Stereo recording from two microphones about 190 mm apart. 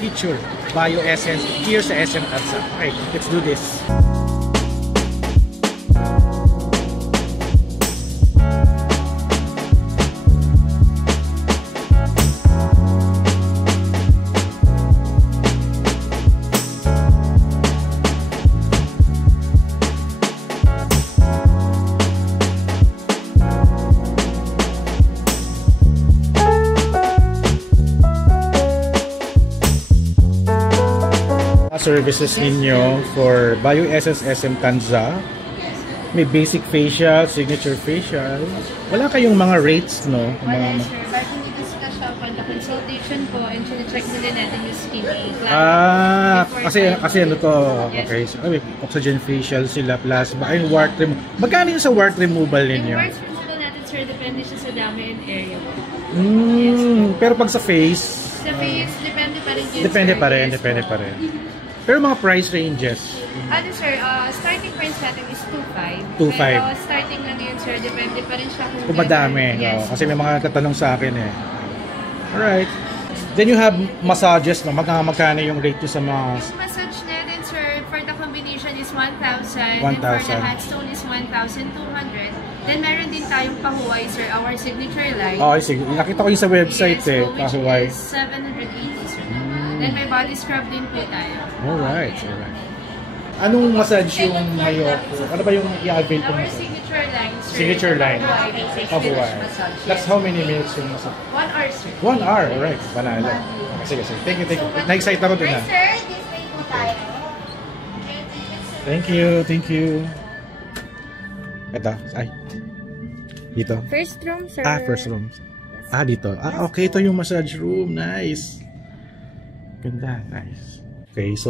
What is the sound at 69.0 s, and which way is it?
A man's voice, 10° right (ahead or behind).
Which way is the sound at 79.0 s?
60° left (ahead or behind).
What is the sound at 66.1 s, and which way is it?
A man's voice, centre (ahead or behind).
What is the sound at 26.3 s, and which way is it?
Music, centre (ahead or behind).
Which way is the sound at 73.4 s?
Centre (ahead or behind).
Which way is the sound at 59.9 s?
15° right (ahead or behind).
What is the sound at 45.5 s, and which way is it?
A man's voice, 5° right (ahead or behind).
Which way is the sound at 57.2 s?
10° right (ahead or behind).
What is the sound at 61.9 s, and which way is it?
Speech, 5° right (ahead or behind).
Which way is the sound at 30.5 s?
Centre (ahead or behind).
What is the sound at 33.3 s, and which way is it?
Speech, 5° right (ahead or behind).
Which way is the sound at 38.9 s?
5° right (ahead or behind).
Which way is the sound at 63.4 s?
50° right (ahead or behind).